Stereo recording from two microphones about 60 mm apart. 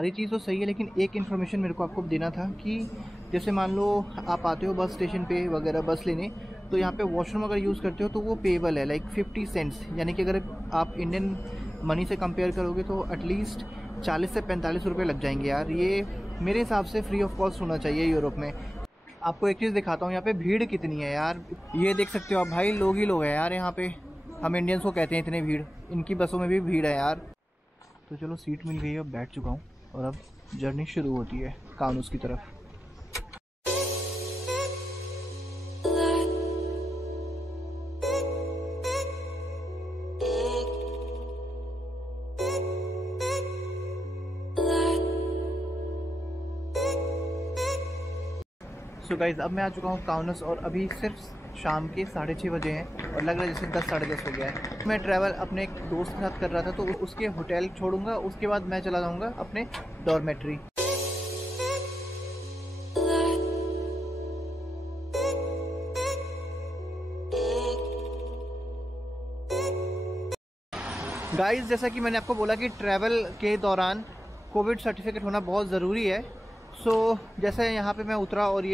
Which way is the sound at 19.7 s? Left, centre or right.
Centre.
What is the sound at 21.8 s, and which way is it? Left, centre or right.
Speech, centre.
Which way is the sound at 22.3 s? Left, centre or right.
Centre.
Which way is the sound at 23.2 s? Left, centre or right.
Left.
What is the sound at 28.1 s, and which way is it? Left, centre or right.
Speech, centre.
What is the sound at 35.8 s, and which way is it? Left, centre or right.
Music, centre.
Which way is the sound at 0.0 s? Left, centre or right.
Centre.